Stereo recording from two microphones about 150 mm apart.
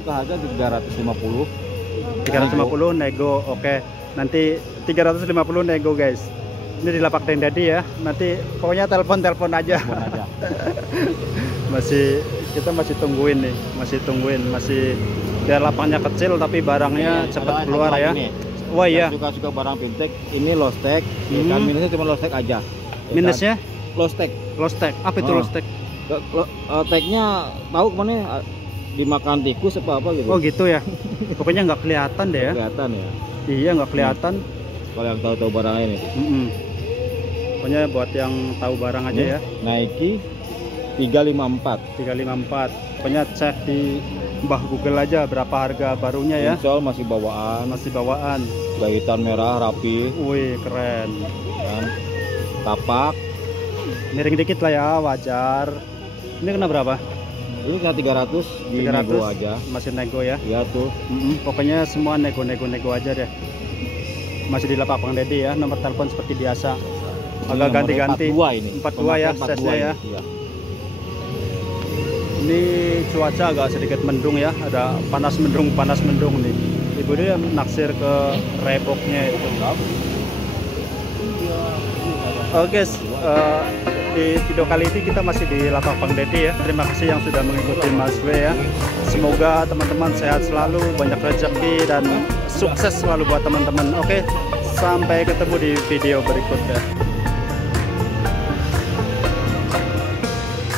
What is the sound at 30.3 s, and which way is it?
Speech, 15° left (ahead or behind).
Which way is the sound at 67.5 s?
5° left (ahead or behind).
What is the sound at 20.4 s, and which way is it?
Speech, 25° right (ahead or behind).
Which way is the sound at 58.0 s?
35° right (ahead or behind).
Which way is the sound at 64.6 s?
25° left (ahead or behind).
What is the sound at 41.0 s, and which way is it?
Speech, 30° right (ahead or behind).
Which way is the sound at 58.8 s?
20° left (ahead or behind).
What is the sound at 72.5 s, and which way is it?
Speech, 15° left (ahead or behind).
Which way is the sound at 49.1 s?
30° right (ahead or behind).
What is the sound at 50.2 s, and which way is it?
Speech, 10° left (ahead or behind).